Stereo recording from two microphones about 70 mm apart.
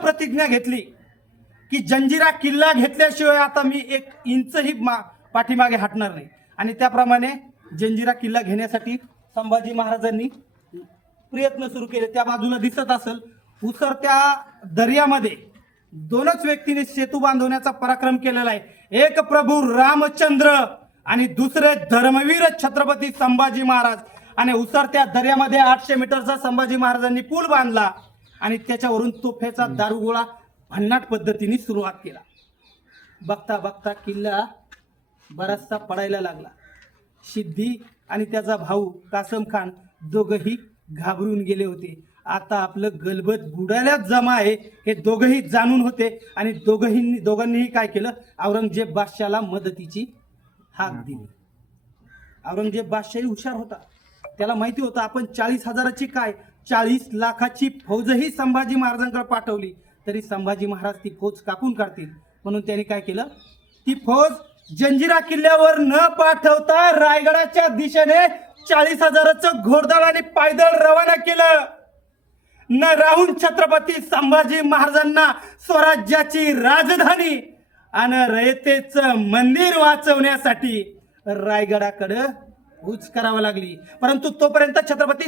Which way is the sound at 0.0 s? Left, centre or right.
Right.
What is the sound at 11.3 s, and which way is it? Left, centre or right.
Speech, right.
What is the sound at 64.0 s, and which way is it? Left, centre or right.
A man's voice, right.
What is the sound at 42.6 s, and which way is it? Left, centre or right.
A man's voice, right.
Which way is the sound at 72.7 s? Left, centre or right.
Right.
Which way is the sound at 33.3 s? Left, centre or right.
Right.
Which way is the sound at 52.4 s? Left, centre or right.
Right.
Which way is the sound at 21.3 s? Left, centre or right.
Right.